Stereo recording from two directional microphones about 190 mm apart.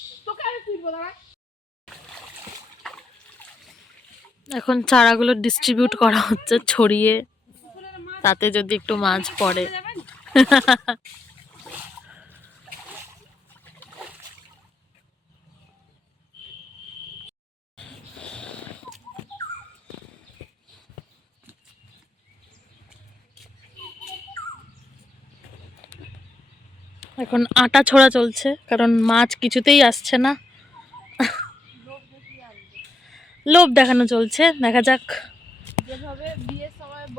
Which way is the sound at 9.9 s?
5° left (ahead or behind).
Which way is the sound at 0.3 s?
35° left (ahead or behind).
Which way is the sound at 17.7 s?
5° left (ahead or behind).